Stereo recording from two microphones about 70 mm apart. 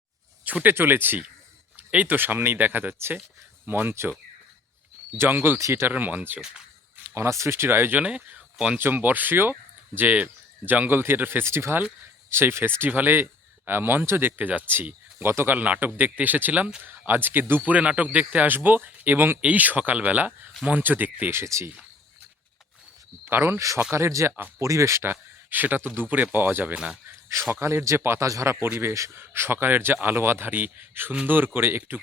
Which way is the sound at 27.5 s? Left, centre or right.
Right.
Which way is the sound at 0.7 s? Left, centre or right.
Right.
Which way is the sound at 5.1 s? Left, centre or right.
Right.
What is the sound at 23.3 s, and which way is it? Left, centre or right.
Speech, right.